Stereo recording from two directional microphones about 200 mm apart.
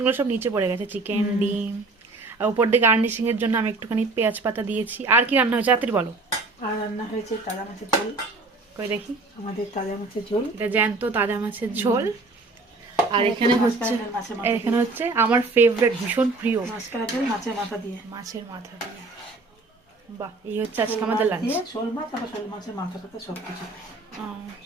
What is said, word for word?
ওগুলো সব নিচে পড়ে গেছে, চিকেন, ডিম, আর উপর দিয়ে গার্নিশিং এর জন্য আমি একটুখানি পেঁয়াজ পাতা দিয়েছি। আর কি রান্না হয়েছে তাড়াতাড়ি বলো। আর রান্না হয়েছে তাজা মাছের ঝোল। কই দেখি আমাদের তাজা মাছের ঝোল, এটা জ্যান্ত তাজা মাছের ঝোল। আর এখানে হচ্ছে এখানে হচ্ছে আমার ফেভারিট, ভীষণ প্রিয় মাছকালা ঝোল, মাছের মাথা দিয়ে, মাছের মাথা দিয়ে। বাহ, এই হচ্ছে আজকে আমাদের লাঞ্চ। শোল মাছ আর শোল মাছের মাথা টাথা সবকিছু।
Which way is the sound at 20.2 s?
10° right (ahead or behind).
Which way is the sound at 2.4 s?
10° right (ahead or behind).